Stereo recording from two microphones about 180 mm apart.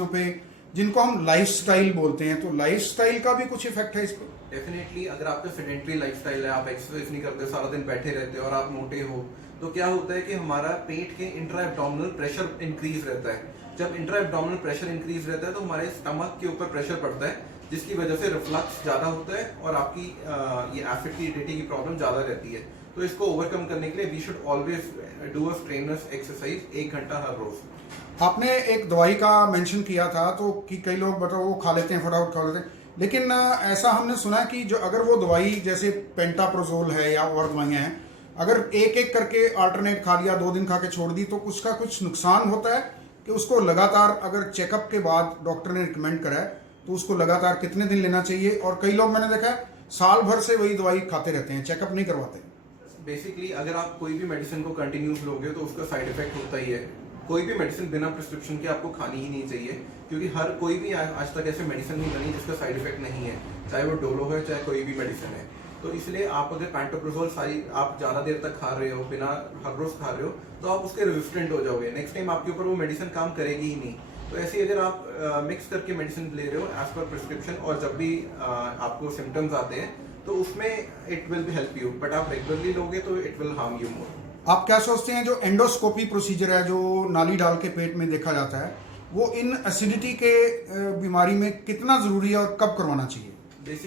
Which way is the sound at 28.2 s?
35° left (ahead or behind).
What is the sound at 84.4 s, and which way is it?
Speech, 35° left (ahead or behind).